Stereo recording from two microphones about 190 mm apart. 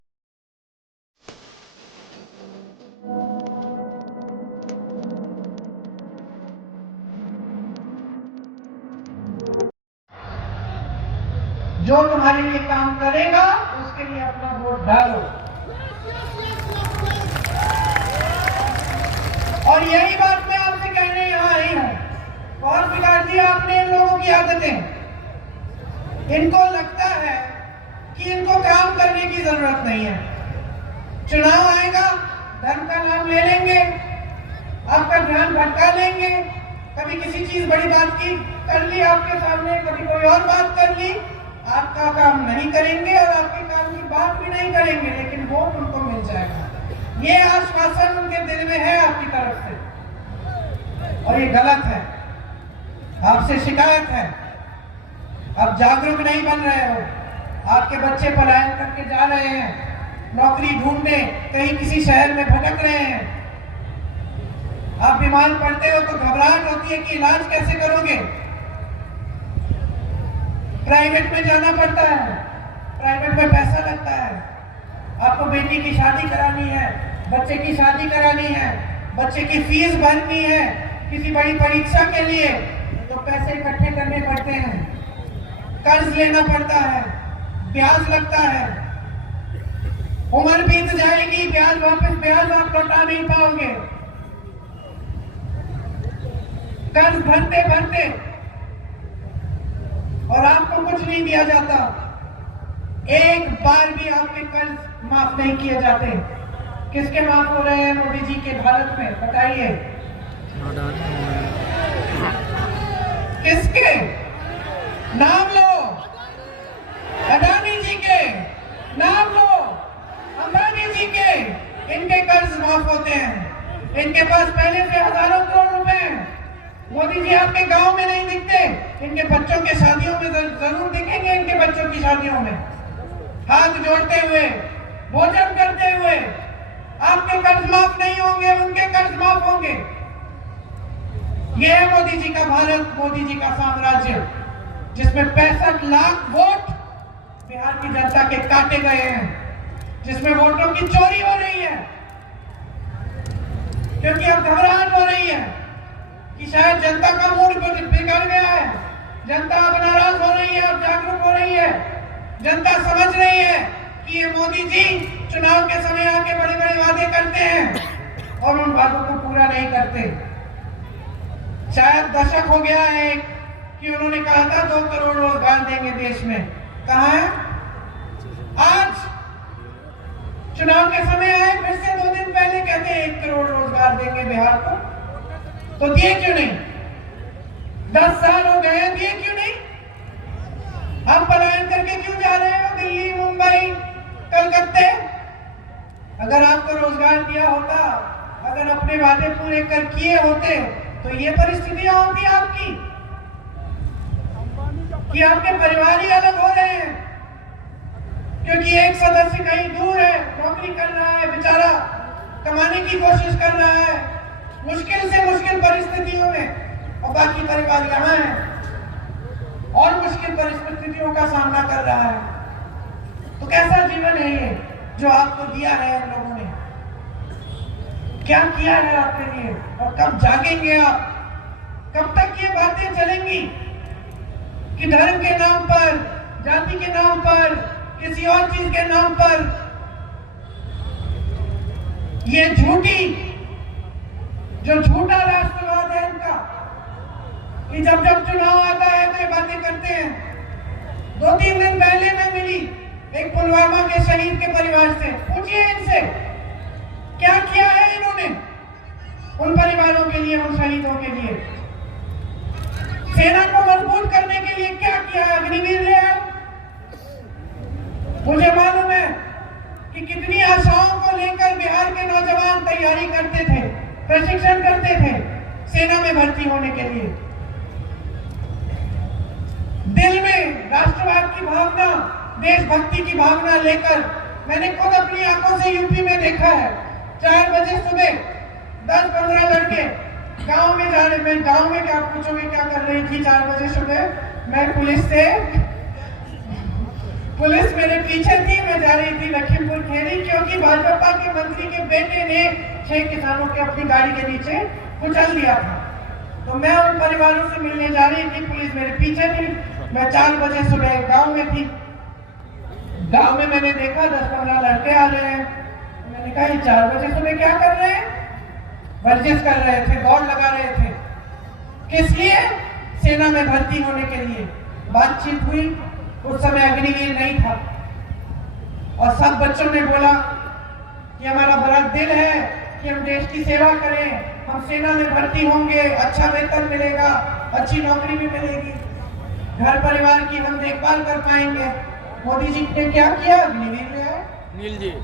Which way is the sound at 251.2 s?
45° left (ahead or behind).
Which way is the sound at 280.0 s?
40° left (ahead or behind).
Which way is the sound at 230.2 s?
45° left (ahead or behind).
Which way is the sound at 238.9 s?
45° left (ahead or behind).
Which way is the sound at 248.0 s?
45° left (ahead or behind).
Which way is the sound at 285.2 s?
40° left (ahead or behind).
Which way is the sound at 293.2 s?
45° left (ahead or behind).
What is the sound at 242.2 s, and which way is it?
Speech, 45° left (ahead or behind).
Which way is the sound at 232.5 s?
45° left (ahead or behind).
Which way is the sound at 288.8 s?
45° left (ahead or behind).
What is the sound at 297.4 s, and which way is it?
A woman's voice, 45° left (ahead or behind).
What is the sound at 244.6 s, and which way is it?
Speech, 45° left (ahead or behind).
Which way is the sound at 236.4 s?
45° left (ahead or behind).